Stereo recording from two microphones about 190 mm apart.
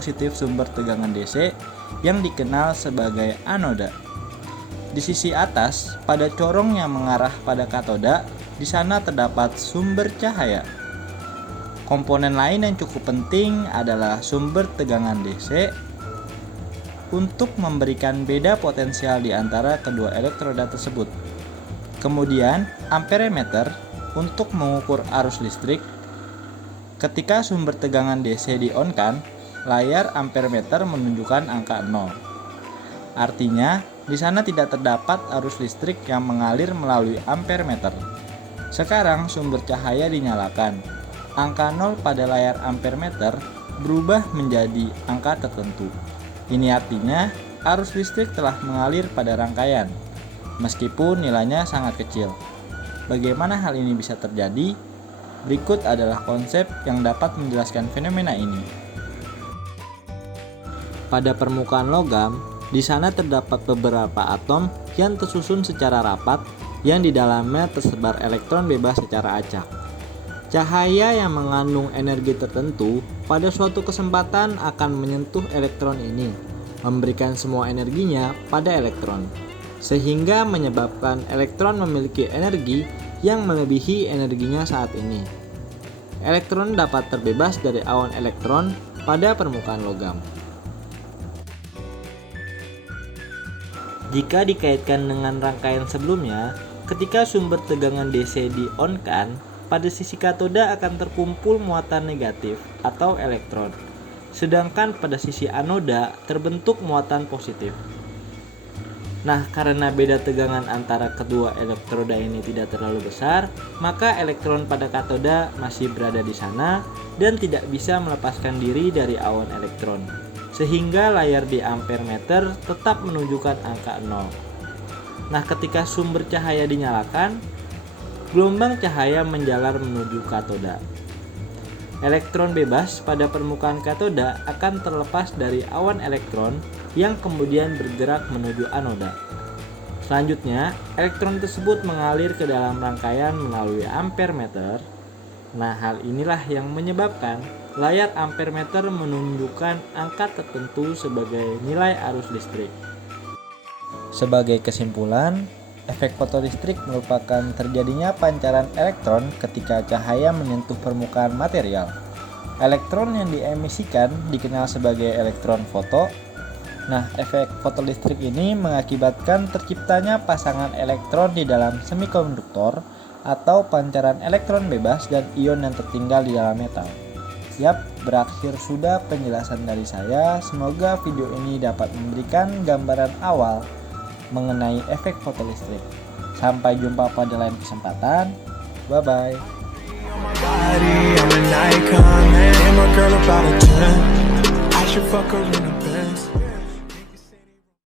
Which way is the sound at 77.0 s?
30° right (ahead or behind).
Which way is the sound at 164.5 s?
20° right (ahead or behind).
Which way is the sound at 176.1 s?
20° right (ahead or behind).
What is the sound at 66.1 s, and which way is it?
Speech, 40° right (ahead or behind).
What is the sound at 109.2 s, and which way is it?
Speech, 30° right (ahead or behind).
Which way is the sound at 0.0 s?
20° right (ahead or behind).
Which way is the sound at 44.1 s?
25° right (ahead or behind).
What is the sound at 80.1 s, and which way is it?
Speech, 30° right (ahead or behind).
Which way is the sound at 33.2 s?
25° right (ahead or behind).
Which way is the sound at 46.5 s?
30° right (ahead or behind).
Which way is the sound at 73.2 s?
30° right (ahead or behind).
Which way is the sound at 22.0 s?
25° right (ahead or behind).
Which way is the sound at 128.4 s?
30° right (ahead or behind).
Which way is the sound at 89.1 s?
30° right (ahead or behind).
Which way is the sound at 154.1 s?
35° right (ahead or behind).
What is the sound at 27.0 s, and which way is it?
Speech, 25° right (ahead or behind).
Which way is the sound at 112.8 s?
30° right (ahead or behind).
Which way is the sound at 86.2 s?
30° right (ahead or behind).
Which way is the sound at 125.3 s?
30° right (ahead or behind).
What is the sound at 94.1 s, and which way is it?
Speech, 35° right (ahead or behind).